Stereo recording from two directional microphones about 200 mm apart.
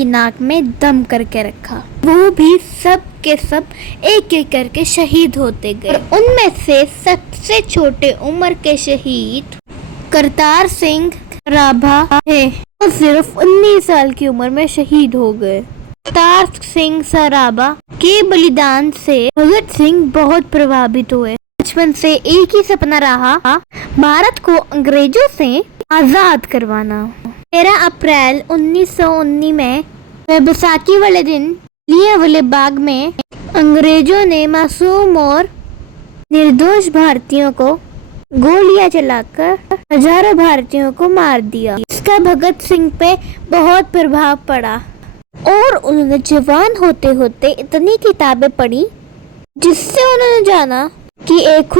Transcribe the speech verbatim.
नाक में दम करके रखा। वो भी सब के सब एक एक करके शहीद होते गए। उनमें से सबसे छोटे उम्र के शहीद करतार सिंह सराभा है। वो सिर्फ उन्नीस साल की उम्र में शहीद हो गए। करतार सिंह सराभा के बलिदान से भगत सिंह बहुत प्रभावित हुए। बचपन से एक ही सपना रहा, भारत को अंग्रेजों से आजाद करवाना। तेरह अप्रैल उन्नीस सौ उन्नीस में बैसाखी वाले दिन जलियांवाला बाग में अंग्रेजों ने मासूम और निर्दोष भारतीयों को गोलियां चलाकर हजारों भारतीयों को मार दिया। इसका भगत सिंह पे बहुत प्रभाव पड़ा और उन्होंने जवान होते होते इतनी किताबें पढ़ी जिससे उन्होंने जाना कि एक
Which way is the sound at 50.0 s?
45° right (ahead or behind).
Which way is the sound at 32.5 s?
50° right (ahead or behind).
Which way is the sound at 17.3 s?
45° right (ahead or behind).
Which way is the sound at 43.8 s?
35° right (ahead or behind).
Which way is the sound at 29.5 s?
45° right (ahead or behind).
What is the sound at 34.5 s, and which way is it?
Speech, 50° right (ahead or behind).